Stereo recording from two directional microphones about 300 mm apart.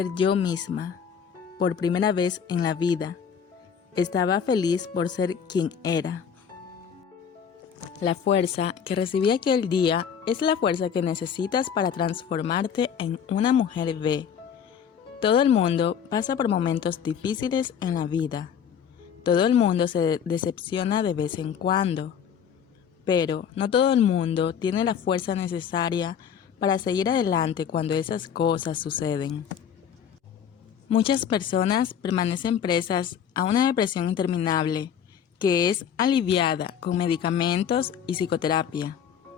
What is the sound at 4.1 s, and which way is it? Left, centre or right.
A woman's voice, left.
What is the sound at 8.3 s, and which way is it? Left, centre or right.
Speech, centre.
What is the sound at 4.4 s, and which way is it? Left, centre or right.
Speech, centre.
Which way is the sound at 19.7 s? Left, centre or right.
Centre.